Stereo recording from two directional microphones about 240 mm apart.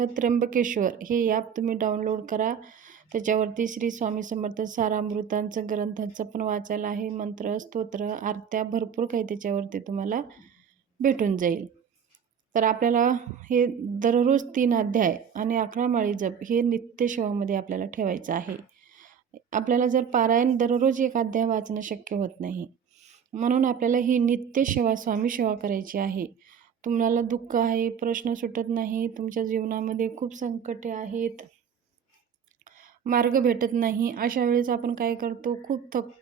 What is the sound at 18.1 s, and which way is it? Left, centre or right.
Speech, right.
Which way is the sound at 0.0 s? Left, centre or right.
Right.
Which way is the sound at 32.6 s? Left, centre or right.
Right.